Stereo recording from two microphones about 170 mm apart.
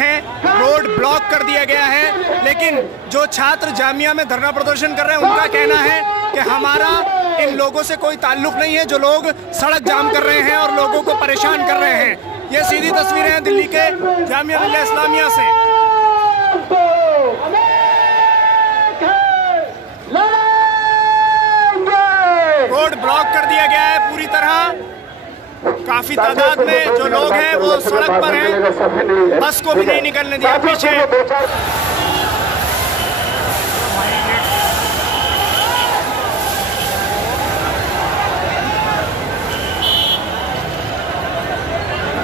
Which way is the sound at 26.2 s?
Centre (ahead or behind).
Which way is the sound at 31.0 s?
15° left (ahead or behind).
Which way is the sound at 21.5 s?
20° right (ahead or behind).